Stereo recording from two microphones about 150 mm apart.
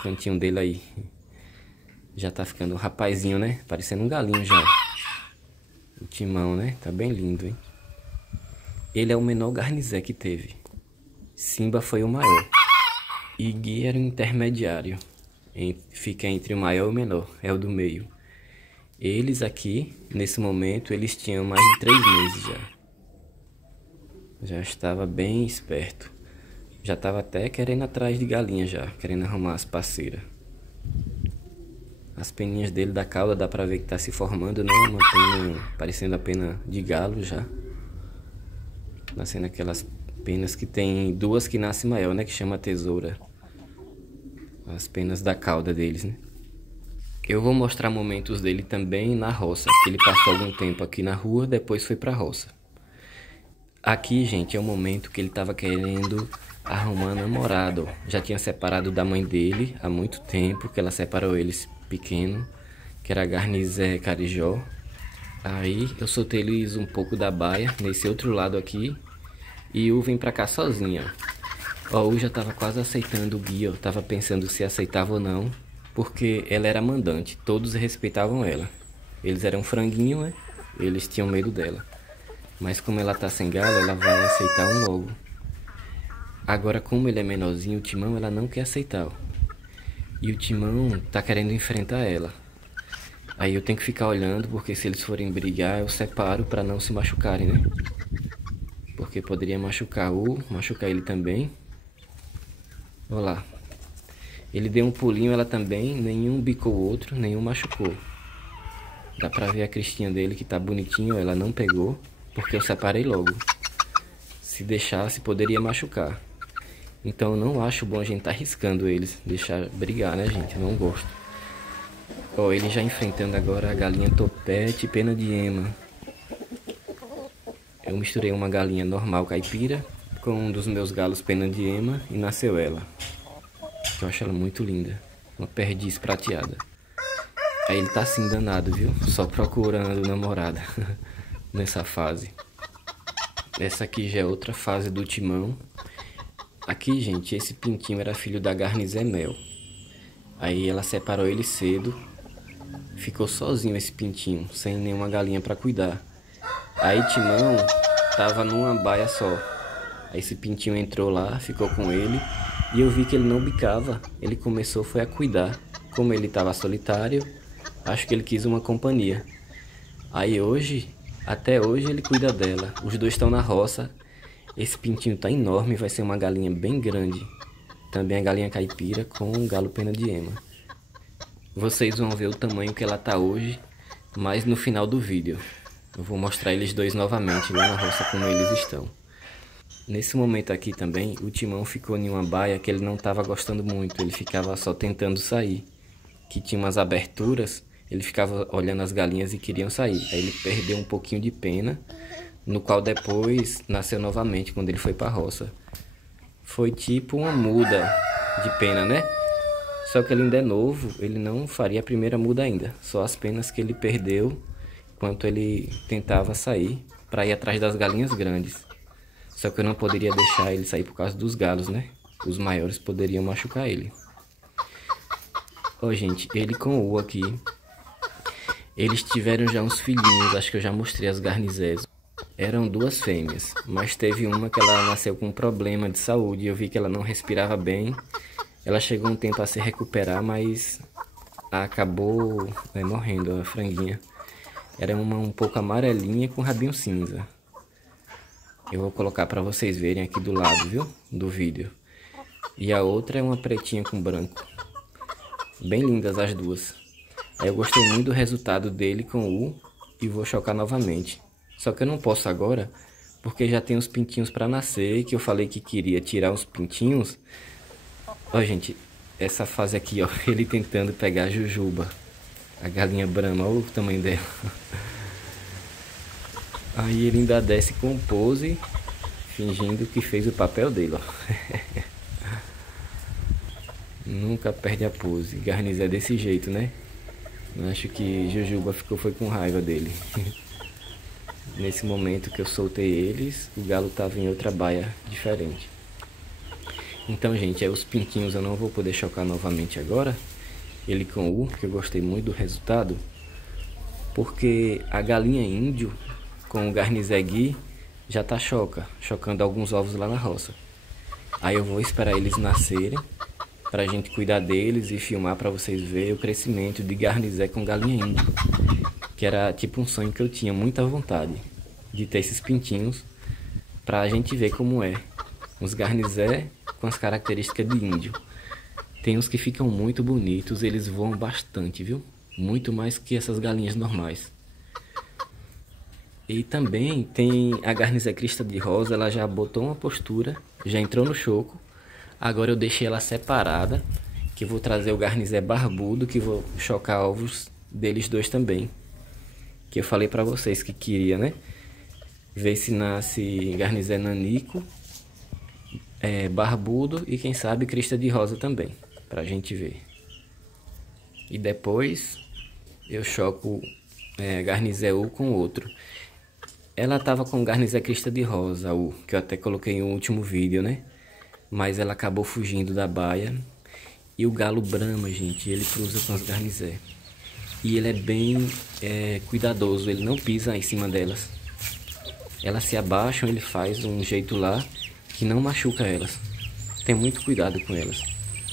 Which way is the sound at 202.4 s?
5° left (ahead or behind).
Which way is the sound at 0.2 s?
Centre (ahead or behind).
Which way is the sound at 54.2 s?
Centre (ahead or behind).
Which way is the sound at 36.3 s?
10° left (ahead or behind).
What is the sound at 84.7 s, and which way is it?
Speech, centre (ahead or behind).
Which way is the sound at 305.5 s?
10° left (ahead or behind).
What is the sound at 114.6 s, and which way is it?
Speech, 5° right (ahead or behind).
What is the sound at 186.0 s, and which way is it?
Chicken, 5° left (ahead or behind).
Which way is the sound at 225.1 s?
25° left (ahead or behind).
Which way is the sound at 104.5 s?
Centre (ahead or behind).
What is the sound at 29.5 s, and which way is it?
Speech, 5° right (ahead or behind).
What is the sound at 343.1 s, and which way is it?
Speech, 5° right (ahead or behind).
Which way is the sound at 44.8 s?
Centre (ahead or behind).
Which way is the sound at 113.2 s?
15° left (ahead or behind).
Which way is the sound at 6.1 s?
Centre (ahead or behind).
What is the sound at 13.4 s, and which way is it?
Speech, 10° right (ahead or behind).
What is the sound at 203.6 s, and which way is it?
Chicken, 5° left (ahead or behind).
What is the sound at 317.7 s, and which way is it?
Speech, 15° left (ahead or behind).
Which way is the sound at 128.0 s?
5° right (ahead or behind).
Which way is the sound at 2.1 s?
5° right (ahead or behind).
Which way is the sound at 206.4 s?
Centre (ahead or behind).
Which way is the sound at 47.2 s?
5° right (ahead or behind).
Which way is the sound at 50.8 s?
Centre (ahead or behind).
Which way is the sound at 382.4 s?
5° right (ahead or behind).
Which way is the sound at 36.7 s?
Centre (ahead or behind).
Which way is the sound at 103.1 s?
Centre (ahead or behind).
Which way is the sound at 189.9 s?
5° right (ahead or behind).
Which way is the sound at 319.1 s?
Centre (ahead or behind).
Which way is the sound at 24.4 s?
Centre (ahead or behind).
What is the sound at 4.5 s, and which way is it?
Chicken, 25° left (ahead or behind).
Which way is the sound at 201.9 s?
15° right (ahead or behind).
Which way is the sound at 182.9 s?
5° right (ahead or behind).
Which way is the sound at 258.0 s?
5° right (ahead or behind).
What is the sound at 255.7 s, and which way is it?
Speech, centre (ahead or behind).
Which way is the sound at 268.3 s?
Centre (ahead or behind).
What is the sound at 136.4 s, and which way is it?
Fowl, 15° left (ahead or behind).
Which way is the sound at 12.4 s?
25° left (ahead or behind).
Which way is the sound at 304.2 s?
15° right (ahead or behind).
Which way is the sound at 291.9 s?
5° right (ahead or behind).